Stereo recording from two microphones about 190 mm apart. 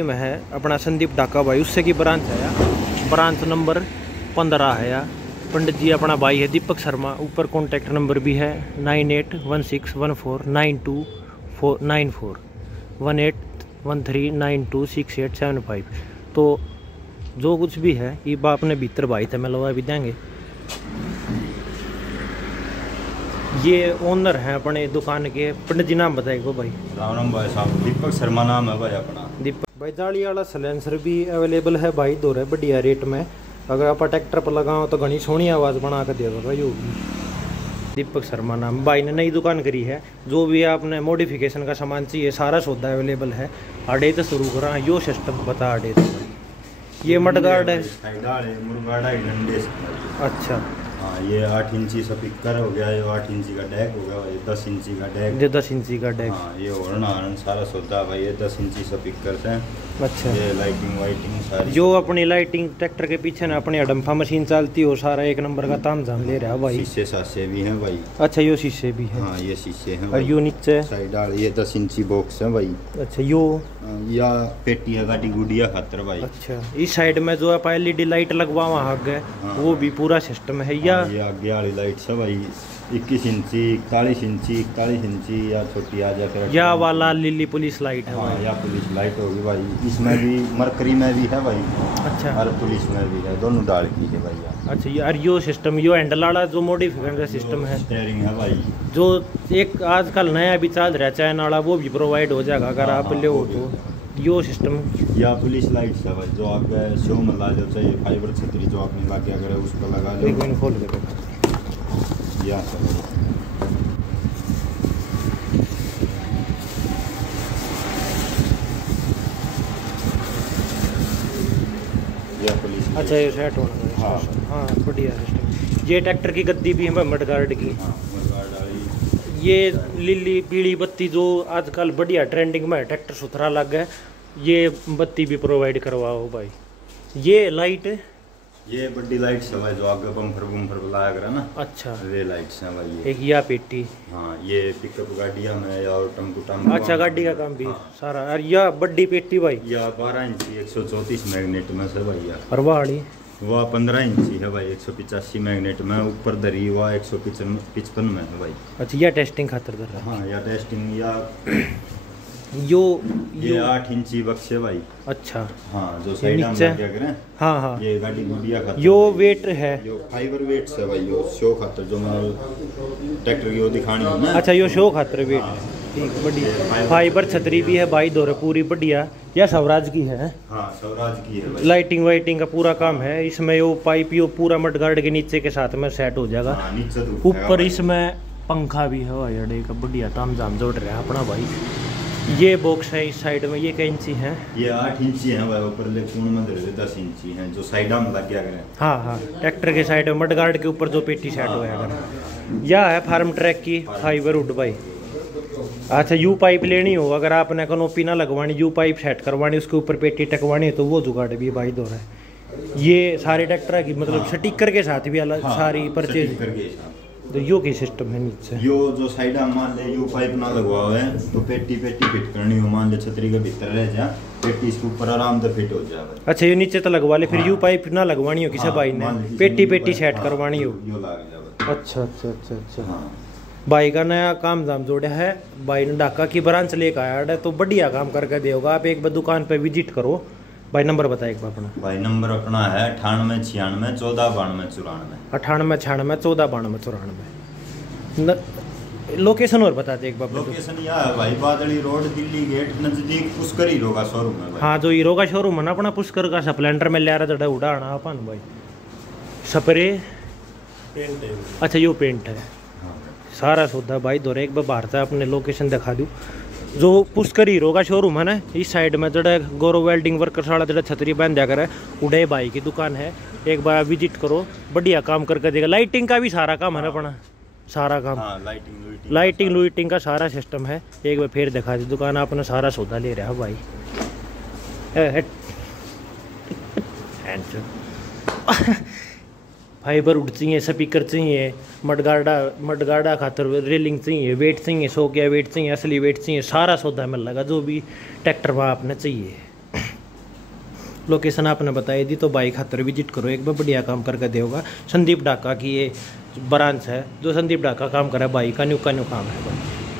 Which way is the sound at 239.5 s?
15° right (ahead or behind).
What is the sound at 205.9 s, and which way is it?
A man's voice, 10° right (ahead or behind).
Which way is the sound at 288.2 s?
5° left (ahead or behind).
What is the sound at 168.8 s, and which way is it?
Speech, 10° right (ahead or behind).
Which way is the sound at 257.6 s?
10° right (ahead or behind).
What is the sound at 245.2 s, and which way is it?
A man's voice, 10° left (ahead or behind).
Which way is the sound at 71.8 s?
10° left (ahead or behind).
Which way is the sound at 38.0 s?
10° left (ahead or behind).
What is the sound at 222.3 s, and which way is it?
Speech, 35° left (ahead or behind).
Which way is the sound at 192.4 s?
5° left (ahead or behind).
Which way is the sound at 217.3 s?
10° right (ahead or behind).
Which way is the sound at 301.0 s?
5° left (ahead or behind).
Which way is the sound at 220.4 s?
35° left (ahead or behind).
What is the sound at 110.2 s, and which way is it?
Speech, 5° left (ahead or behind).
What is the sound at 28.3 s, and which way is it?
A man's voice, 5° left (ahead or behind).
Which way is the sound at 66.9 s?
45° left (ahead or behind).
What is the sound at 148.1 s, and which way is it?
A man's voice, 5° left (ahead or behind).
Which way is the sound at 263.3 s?
5° right (ahead or behind).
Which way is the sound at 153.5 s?
70° left (ahead or behind).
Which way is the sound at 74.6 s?
60° left (ahead or behind).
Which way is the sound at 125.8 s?
5° left (ahead or behind).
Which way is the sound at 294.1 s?
15° right (ahead or behind).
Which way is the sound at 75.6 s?
35° left (ahead or behind).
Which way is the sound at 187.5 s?
5° left (ahead or behind).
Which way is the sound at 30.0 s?
10° left (ahead or behind).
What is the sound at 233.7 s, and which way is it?
A man's voice, 5° left (ahead or behind).